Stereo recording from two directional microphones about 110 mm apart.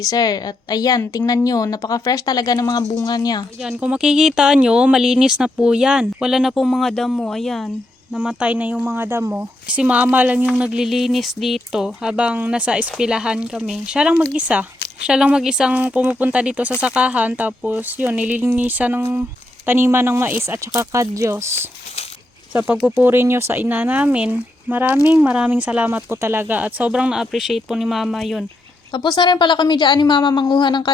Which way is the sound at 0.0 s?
35° left (ahead or behind).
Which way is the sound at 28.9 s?
40° left (ahead or behind).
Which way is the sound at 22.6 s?
10° right (ahead or behind).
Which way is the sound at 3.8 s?
5° right (ahead or behind).